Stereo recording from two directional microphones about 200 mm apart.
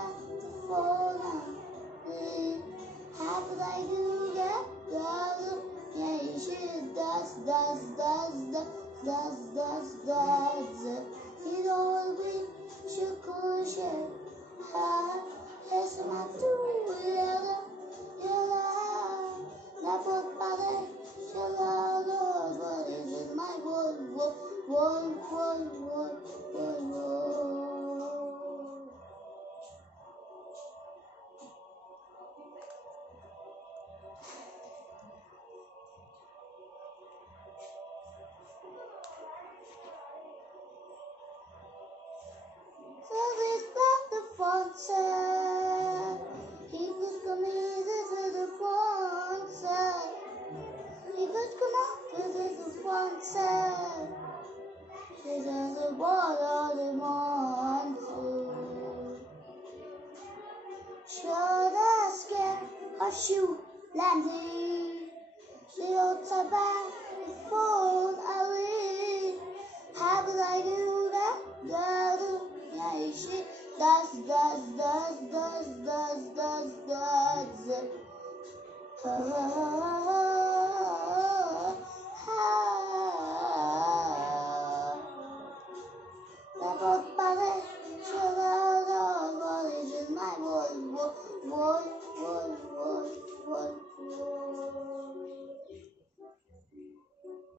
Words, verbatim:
Does, does, does, does, does, does, it all be şükür ha esma tu yala yala na pot pare yala lo what is it my world world world world world world. Higos camisas de ponça, higos camisas de ponça, higos de bola de monte. Choras que acho landi, de outra barra for ali, have like you that do, yeah she. Does, does, does, does, does, does, does. Ah, ah. La pot pare, chalala, what is in my world, world, world, world, world, world.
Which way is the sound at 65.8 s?
15° right (ahead or behind).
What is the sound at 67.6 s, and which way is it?
Child singing, 15° right (ahead or behind).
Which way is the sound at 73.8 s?
15° right (ahead or behind).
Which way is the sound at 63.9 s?
15° right (ahead or behind).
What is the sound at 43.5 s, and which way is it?
Child singing, 20° right (ahead or behind).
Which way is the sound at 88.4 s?
15° right (ahead or behind).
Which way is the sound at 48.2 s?
15° right (ahead or behind).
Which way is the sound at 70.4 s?
15° right (ahead or behind).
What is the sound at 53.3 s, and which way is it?
Child singing, 15° right (ahead or behind).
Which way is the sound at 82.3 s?
15° right (ahead or behind).